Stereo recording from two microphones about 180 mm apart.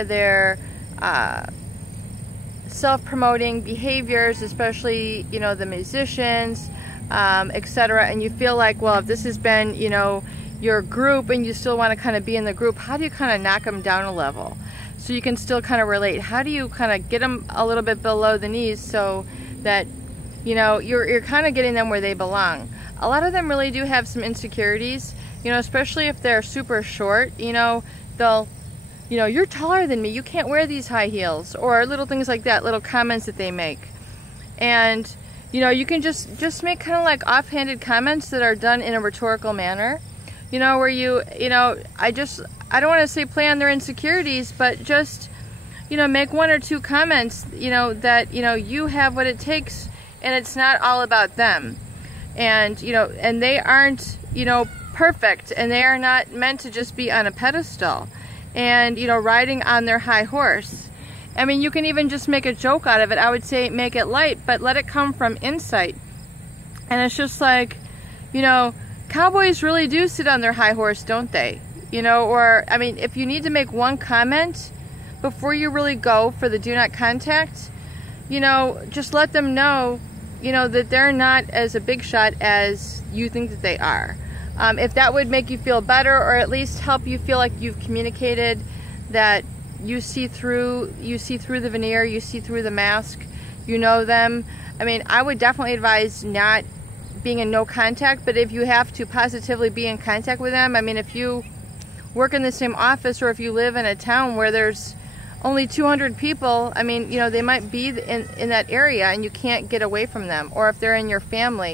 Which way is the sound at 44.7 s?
10° right (ahead or behind).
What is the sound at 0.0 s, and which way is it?
Speech, 15° right (ahead or behind).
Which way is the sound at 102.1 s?
15° right (ahead or behind).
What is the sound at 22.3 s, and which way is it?
Speech, 15° right (ahead or behind).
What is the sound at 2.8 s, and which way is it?
Speech, 15° right (ahead or behind).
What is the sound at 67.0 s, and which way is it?
Speech, 10° right (ahead or behind).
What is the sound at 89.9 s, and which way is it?
Speech, 15° right (ahead or behind).